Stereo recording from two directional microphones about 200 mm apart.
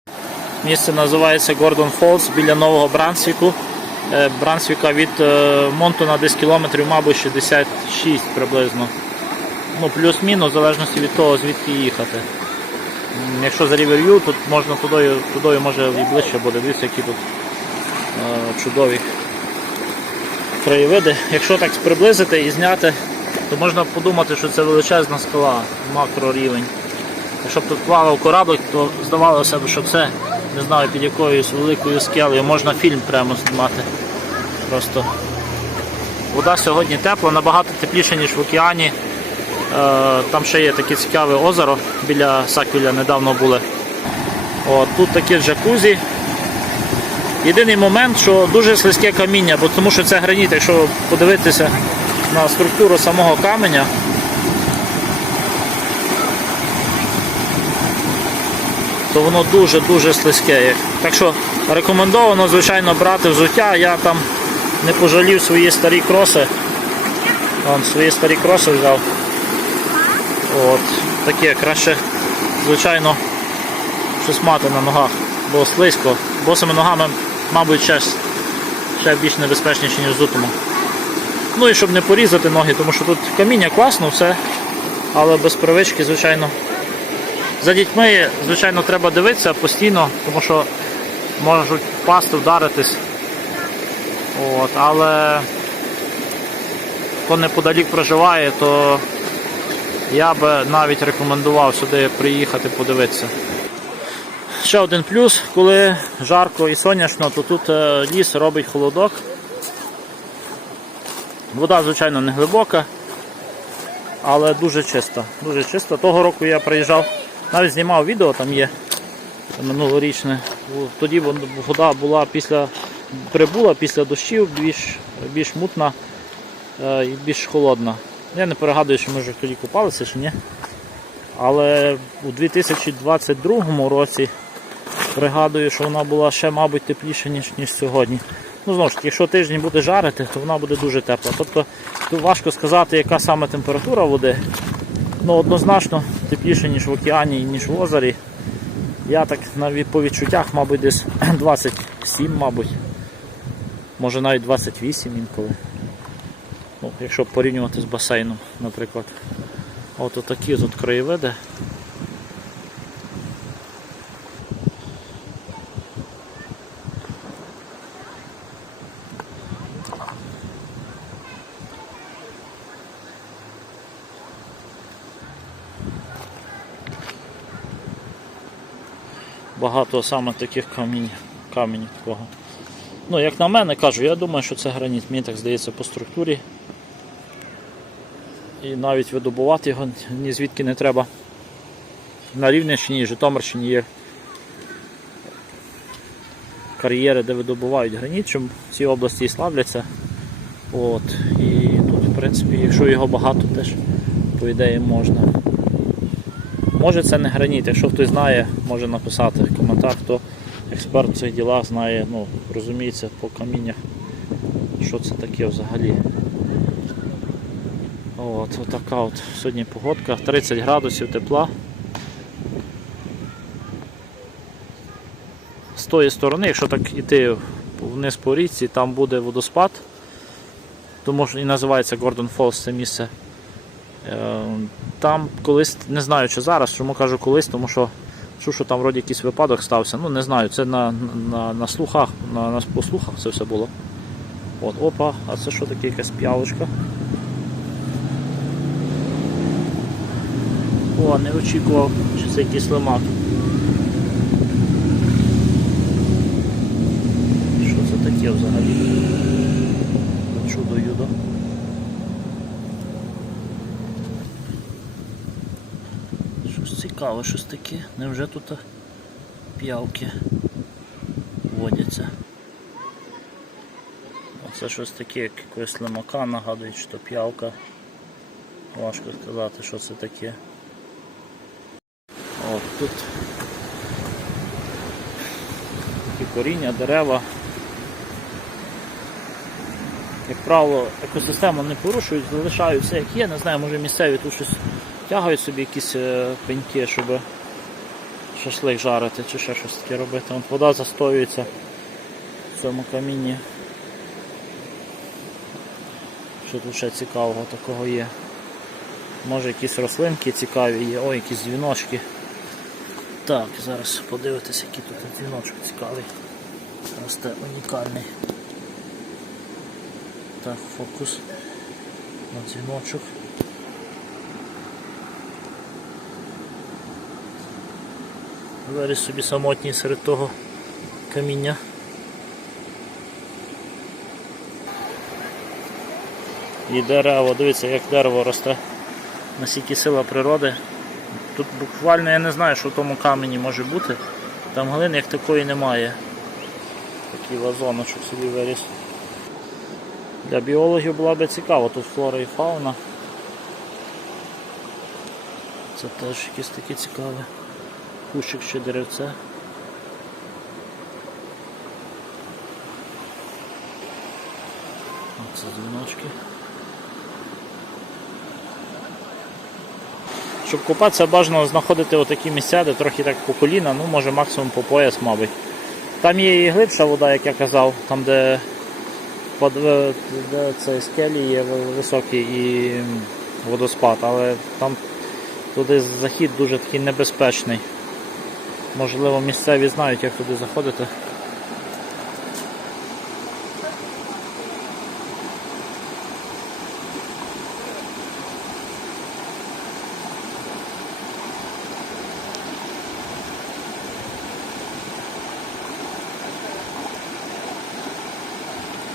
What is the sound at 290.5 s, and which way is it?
Speech, centre (ahead or behind).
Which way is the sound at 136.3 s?
10° left (ahead or behind).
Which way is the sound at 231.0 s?
10° left (ahead or behind).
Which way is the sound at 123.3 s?
Centre (ahead or behind).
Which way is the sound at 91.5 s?
5° left (ahead or behind).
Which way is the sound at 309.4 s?
10° left (ahead or behind).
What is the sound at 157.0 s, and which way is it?
Speech, 15° left (ahead or behind).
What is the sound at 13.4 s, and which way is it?
Speech, 10° left (ahead or behind).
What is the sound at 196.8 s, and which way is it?
Speech, 10° left (ahead or behind).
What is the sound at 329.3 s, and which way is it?
Speech, 5° right (ahead or behind).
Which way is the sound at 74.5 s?
5° left (ahead or behind).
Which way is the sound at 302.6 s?
10° left (ahead or behind).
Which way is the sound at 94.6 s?
5° left (ahead or behind).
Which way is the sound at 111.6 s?
10° left (ahead or behind).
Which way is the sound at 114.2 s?
10° left (ahead or behind).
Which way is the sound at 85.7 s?
Centre (ahead or behind).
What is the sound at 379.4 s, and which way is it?
Speech, 10° left (ahead or behind).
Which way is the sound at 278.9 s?
15° left (ahead or behind).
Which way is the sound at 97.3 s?
10° left (ahead or behind).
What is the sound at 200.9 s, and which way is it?
Speech, 10° left (ahead or behind).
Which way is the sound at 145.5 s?
10° left (ahead or behind).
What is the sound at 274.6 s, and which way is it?
Speech, 5° left (ahead or behind).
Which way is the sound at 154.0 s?
Centre (ahead or behind).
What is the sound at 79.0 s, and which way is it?
Speech, 5° right (ahead or behind).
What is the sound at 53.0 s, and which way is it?
Speech, centre (ahead or behind).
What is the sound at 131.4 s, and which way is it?
Speech, 10° left (ahead or behind).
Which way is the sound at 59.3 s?
Centre (ahead or behind).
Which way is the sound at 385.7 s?
5° left (ahead or behind).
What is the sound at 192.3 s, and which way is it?
Speech, 5° left (ahead or behind).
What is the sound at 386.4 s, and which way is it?
Speech, 10° left (ahead or behind).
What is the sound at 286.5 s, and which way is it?
Speech, 10° left (ahead or behind).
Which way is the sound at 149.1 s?
15° left (ahead or behind).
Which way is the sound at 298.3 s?
5° left (ahead or behind).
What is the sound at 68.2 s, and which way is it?
Speech, centre (ahead or behind).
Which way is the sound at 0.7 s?
Centre (ahead or behind).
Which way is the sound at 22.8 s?
Centre (ahead or behind).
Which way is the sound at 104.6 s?
Centre (ahead or behind).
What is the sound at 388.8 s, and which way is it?
Speech, 5° left (ahead or behind).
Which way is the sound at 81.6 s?
Centre (ahead or behind).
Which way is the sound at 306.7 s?
Centre (ahead or behind).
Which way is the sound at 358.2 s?
5° right (ahead or behind).